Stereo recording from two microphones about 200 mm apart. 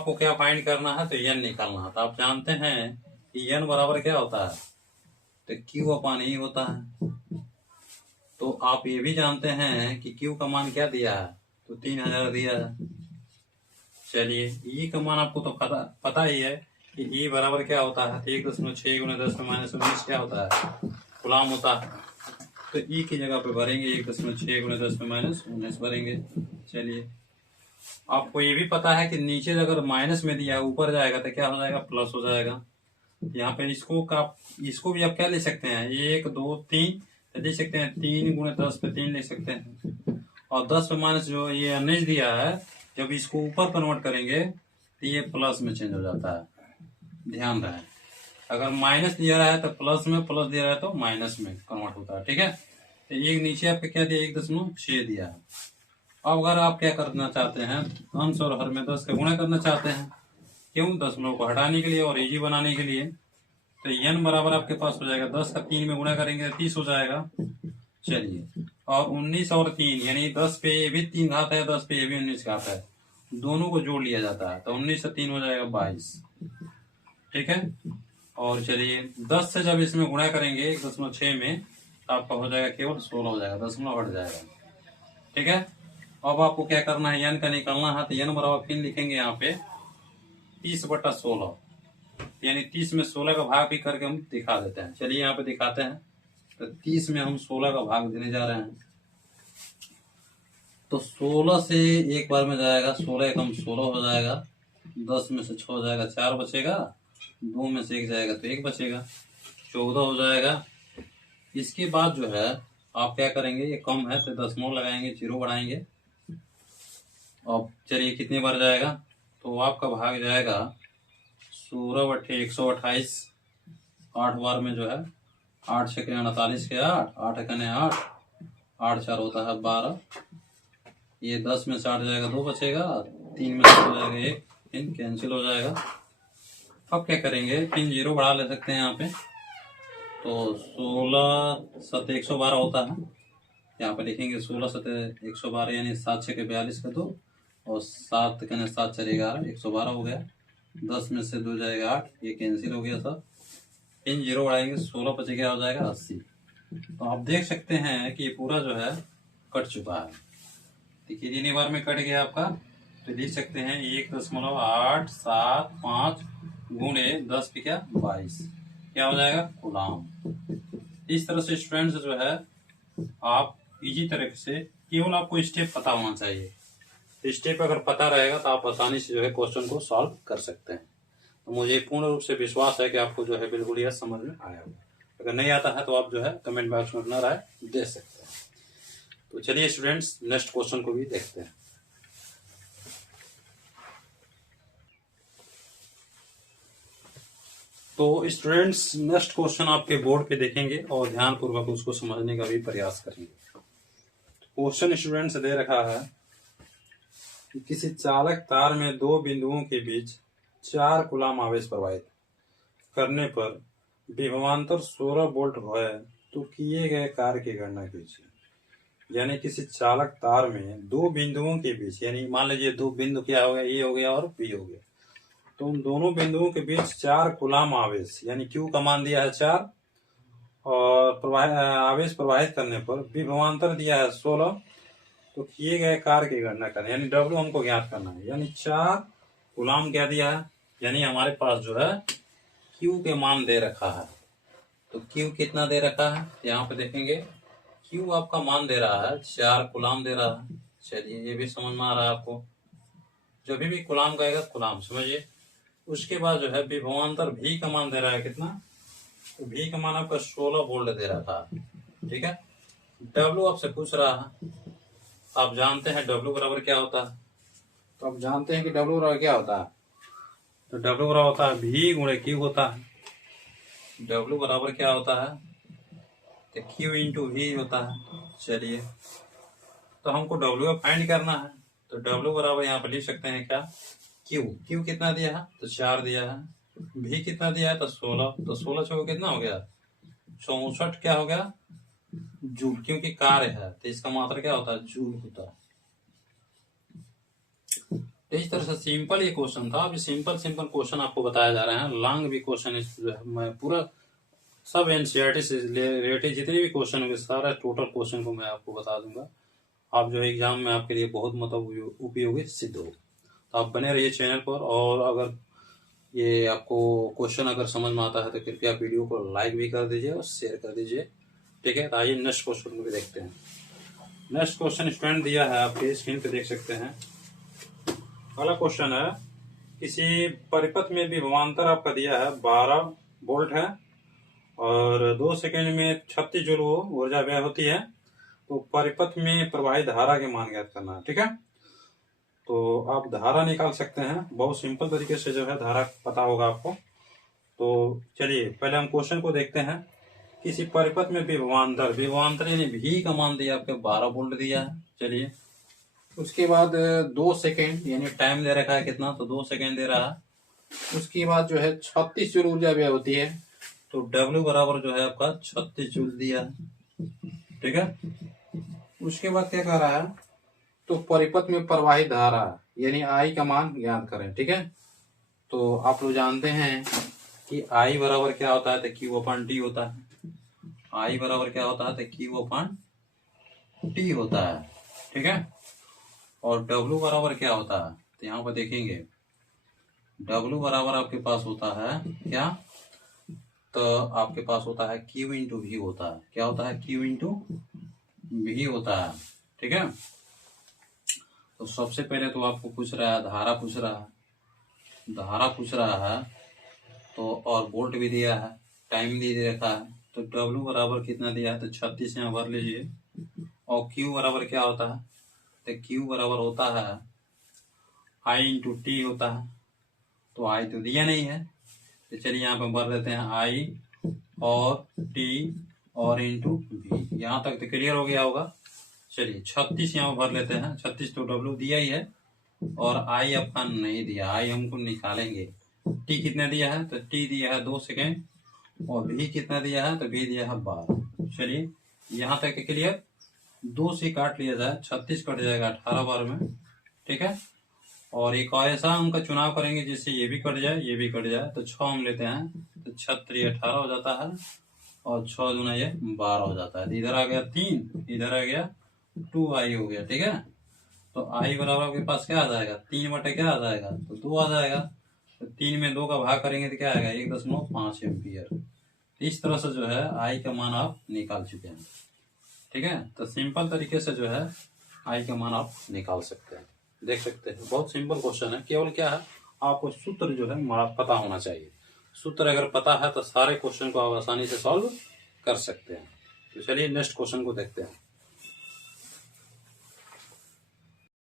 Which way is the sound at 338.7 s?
15° right (ahead or behind).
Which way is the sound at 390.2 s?
10° right (ahead or behind).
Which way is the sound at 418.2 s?
10° right (ahead or behind).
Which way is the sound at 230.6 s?
15° right (ahead or behind).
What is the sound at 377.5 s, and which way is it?
Speech, 10° right (ahead or behind).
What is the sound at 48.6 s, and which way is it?
Speech, 15° right (ahead or behind).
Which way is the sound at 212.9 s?
20° right (ahead or behind).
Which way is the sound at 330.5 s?
15° right (ahead or behind).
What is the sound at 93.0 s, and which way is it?
A man's voice, 10° right (ahead or behind).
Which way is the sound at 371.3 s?
15° right (ahead or behind).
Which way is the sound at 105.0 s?
5° right (ahead or behind).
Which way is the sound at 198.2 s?
15° right (ahead or behind).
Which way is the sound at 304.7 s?
15° right (ahead or behind).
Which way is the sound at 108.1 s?
5° right (ahead or behind).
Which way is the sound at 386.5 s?
10° right (ahead or behind).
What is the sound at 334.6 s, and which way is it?
Speech, 15° right (ahead or behind).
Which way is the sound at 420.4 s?
10° right (ahead or behind).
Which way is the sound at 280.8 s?
15° right (ahead or behind).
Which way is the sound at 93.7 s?
10° right (ahead or behind).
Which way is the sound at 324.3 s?
10° right (ahead or behind).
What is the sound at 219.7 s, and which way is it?
Speech, 20° right (ahead or behind).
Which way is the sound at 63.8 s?
10° right (ahead or behind).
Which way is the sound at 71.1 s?
10° right (ahead or behind).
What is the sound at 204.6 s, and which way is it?
Speech, 20° right (ahead or behind).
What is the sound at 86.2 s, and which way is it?
A man's voice, 10° right (ahead or behind).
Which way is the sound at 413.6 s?
10° right (ahead or behind).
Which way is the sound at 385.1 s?
10° right (ahead or behind).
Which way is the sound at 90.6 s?
10° right (ahead or behind).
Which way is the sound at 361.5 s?
15° right (ahead or behind).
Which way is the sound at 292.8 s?
15° right (ahead or behind).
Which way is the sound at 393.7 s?
15° right (ahead or behind).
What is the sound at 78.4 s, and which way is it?
A man's voice, 10° right (ahead or behind).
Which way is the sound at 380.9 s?
10° right (ahead or behind).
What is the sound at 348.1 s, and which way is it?
Speech, 15° right (ahead or behind).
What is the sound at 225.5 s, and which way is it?
Speech, 20° right (ahead or behind).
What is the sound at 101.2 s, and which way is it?
Speech, 10° right (ahead or behind).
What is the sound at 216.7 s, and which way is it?
Speech, 20° right (ahead or behind).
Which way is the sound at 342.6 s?
15° right (ahead or behind).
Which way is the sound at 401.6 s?
10° right (ahead or behind).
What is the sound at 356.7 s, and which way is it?
Speech, 15° right (ahead or behind).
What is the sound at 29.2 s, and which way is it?
A man's voice, 15° right (ahead or behind).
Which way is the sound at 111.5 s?
10° right (ahead or behind).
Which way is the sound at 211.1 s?
15° right (ahead or behind).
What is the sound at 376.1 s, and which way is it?
Speech, 15° right (ahead or behind).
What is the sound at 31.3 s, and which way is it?
A man's voice, 10° right (ahead or behind).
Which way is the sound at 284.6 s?
15° right (ahead or behind).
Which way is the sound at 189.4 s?
20° right (ahead or behind).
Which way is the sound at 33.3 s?
10° right (ahead or behind).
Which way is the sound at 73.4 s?
10° right (ahead or behind).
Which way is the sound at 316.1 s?
15° right (ahead or behind).